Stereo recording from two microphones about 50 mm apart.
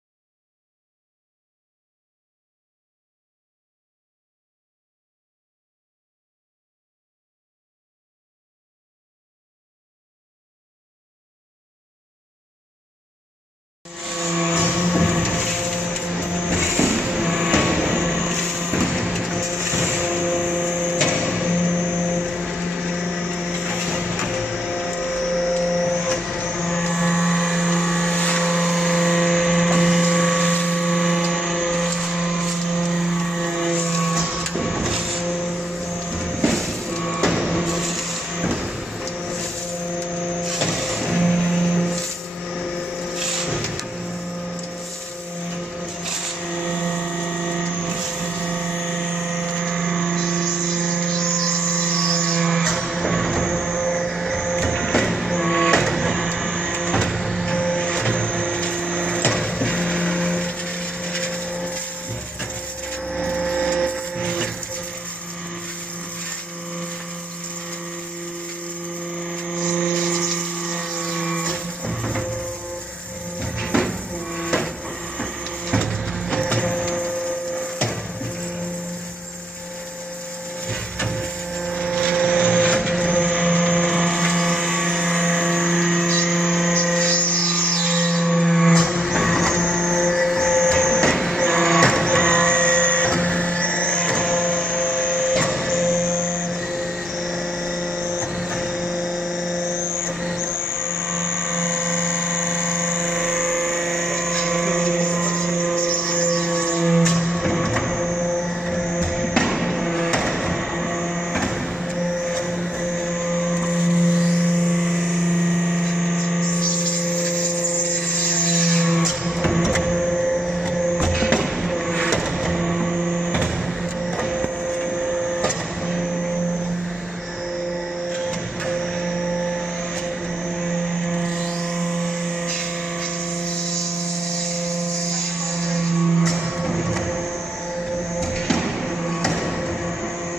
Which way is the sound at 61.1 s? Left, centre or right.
Centre.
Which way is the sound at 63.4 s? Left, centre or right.
Centre.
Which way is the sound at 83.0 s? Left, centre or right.
Centre.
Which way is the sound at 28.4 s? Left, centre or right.
Centre.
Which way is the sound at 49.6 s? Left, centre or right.
Centre.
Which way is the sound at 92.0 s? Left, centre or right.
Centre.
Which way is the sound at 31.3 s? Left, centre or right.
Centre.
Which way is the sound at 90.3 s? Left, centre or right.
Centre.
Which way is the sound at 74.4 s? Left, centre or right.
Centre.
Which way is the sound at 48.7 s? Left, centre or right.
Centre.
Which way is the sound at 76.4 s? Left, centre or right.
Centre.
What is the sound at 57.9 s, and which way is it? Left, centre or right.
Music, centre.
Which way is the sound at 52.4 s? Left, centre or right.
Centre.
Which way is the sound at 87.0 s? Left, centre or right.
Left.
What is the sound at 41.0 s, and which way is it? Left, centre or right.
Music, centre.